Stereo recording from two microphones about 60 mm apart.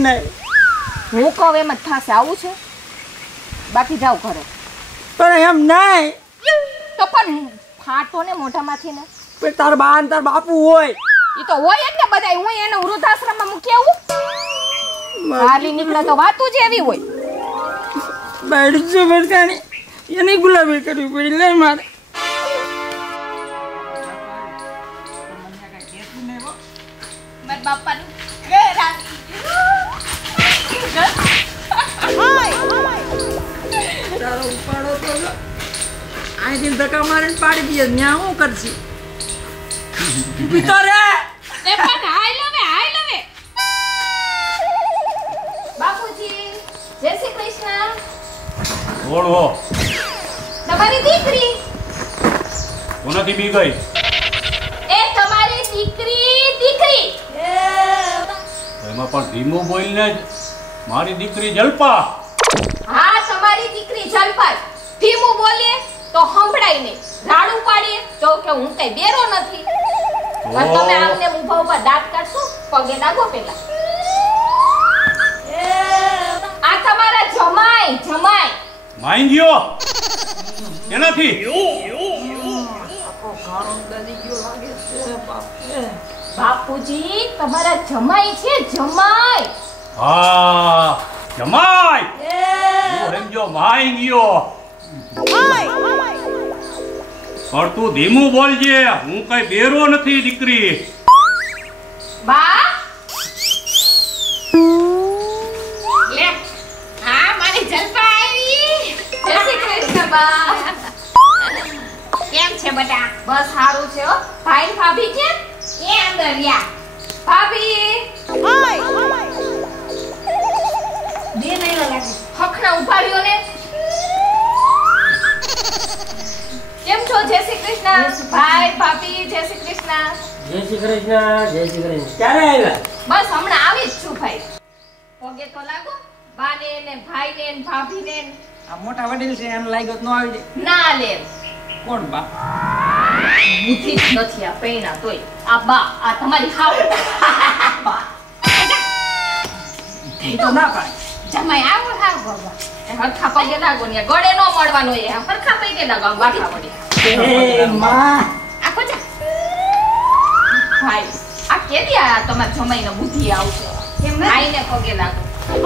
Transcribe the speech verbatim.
હું કહું એમ જ થશે. આવું છે બાકી જાવ ઘરે. પણ એમ નહીં તો પણ ફાટો ને મોઢામાંથી ને. પણ તાર બા ને તાર બાપુ હોય ઈ તો હોય જ ને બધાય. હું એને વૃદ્ધાશ્રમમાં મૂકી આવું? હાલી નીકળે તો વાતું જ એવી હોય. બેડજો બરકાણી એને ગુલાબી કરવી પડી. લે મારે મત બાપાનું એ રાત હાય તારો ઉપાડો તો આ દિન ધક્કા મારીને પાડી દીએ. ન્યા હું કરશી પિતો રે એ પણ હાય લવે હાય લવે. બાપુજી જય શ્રી કૃષ્ણ. બોલો તમારી દીકરી કોનાથી બી ગઈ? એ તમારી દીકરી દીકરી એમાં પણ ધીમું બોલને જ. મારી દીકરી જલપા. હા તમારી દીકરી જલપા. ધીમું બોલીએ તો સંભળાય નહીં, રાડું પાડીએ તો કે હું કઈ બેરો નથી. પણ તમે આમને ઊભા ઊભા દાંત કાઢશો. પગે લાગો પેલા. આ તમારા જમાઈ જમાઈ માઈ ગયો એનાથી બાપુજી તમારા જમાઈ છે જમાઈ. હા જમાઈ હું સમજો માઈ ગયો. પણ તું ધીમું બોલજે, હું કઈ બેરો નથી દીકરી. બા લે હા મારી જલપા આવી. જય શ્રી કૃષ્ણ બા. કેમ છે બેટા? બસ સારું છે હો. ભાઈ ભાભી કેમ? એ અંદર રહ્યા. ભાભી ઓય દે નઈ લાગે. હખના ઉપાડ્યો ને. કેમ છો? જય શ્રી કૃષ્ણ ભાઈ ભાભી. જય શ્રી કૃષ્ણ. જય શ્રી કૃષ્ણ. જય શ્રી કૃષ્ણ. ક્યારે આવ્યા? બસ હમણાં આવી જ છું ભાઈ. પગે તો લાગો. બાને ને ભાઈ ને ભાભી ને. આ મોટા વડીલ છે એમ લાગ્યો તો ન આવી જાય. ના લે. કોણ બા? બુદ્ધિ જ નથી આ પૈણા તોય. આ બા આ તમારી હાવ બા. એ તો ના પાડે. જમાઈ આવો હાવ બાબા. એ હરખા પગે લાગો ને ગળે નો મળવાનો. એ હરખા પગે લાગો બાખા વડી. એ માં આ કોજા ભાઈ આ કેદી આ તમાર જમાઈને બુદ્ધિ આવશે. એમ ભાઈને પગે લાગો.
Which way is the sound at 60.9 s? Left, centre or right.
Centre.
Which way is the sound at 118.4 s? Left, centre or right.
Centre.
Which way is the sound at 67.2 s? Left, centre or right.
Centre.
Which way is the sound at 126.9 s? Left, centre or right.
Centre.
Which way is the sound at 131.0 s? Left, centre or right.
Centre.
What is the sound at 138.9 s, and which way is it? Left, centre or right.
A woman's voice, centre.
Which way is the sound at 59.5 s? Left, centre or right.
Centre.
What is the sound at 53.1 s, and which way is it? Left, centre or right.
Pant, centre.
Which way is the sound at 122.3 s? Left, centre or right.
Centre.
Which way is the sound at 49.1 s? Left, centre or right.
Centre.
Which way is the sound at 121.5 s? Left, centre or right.
Centre.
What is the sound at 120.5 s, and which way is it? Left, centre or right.
Owl, centre.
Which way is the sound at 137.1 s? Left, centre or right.
Centre.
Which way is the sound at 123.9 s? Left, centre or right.
Centre.